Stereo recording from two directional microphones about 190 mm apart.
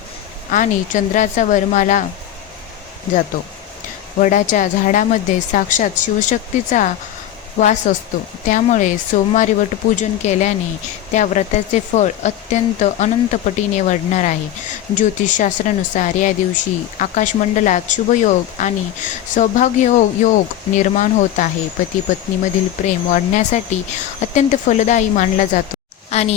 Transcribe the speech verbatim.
आणि चंद्राचा वर मानला जातो. वडाच्या झाडामध्ये साक्षात शिवशक्तीचा वास असतो. त्यामुळे सोमवारी वटपूजन केल्याने त्या व्रताचे फळ अत्यंत अनंत पटीने वाढणार आहे. ज्योतिषशास्त्रानुसार या दिवशी आकाशमंडलात शुभयोग आणि सौभाग्ययोग योग निर्माण होत आहे. पती पत्नीमधील प्रेम वाढण्यासाठी अत्यंत फलदायी मानला जातो आणि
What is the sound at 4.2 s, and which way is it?
Speech, 40° left (ahead or behind).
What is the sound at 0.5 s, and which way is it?
Speech, 40° left (ahead or behind).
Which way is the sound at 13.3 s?
40° left (ahead or behind).